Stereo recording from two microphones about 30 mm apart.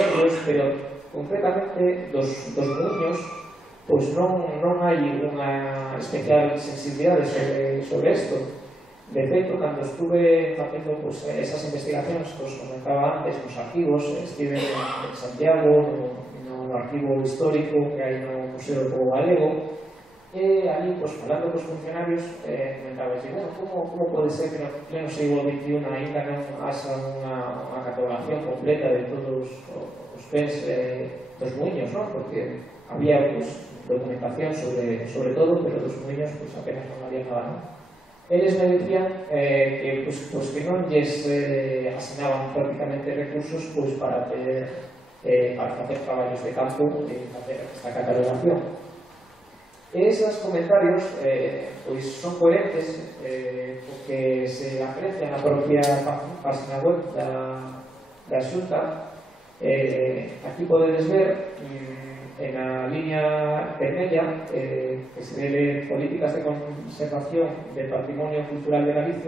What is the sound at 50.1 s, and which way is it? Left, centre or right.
Speech, centre.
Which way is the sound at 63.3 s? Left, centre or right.
Centre.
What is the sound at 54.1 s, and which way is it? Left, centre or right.
A man's voice, centre.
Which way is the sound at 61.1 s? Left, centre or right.
Centre.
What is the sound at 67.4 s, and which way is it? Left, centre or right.
Speech, centre.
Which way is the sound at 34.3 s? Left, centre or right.
Centre.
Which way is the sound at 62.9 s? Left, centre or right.
Centre.